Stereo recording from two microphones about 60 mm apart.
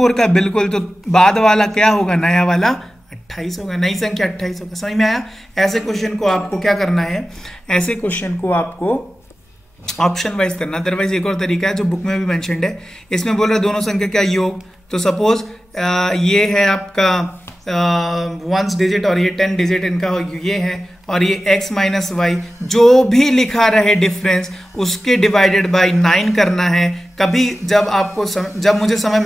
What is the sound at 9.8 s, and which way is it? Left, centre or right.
A man's voice, centre.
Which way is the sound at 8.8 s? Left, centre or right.
Left.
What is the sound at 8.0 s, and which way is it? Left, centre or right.
Speech, left.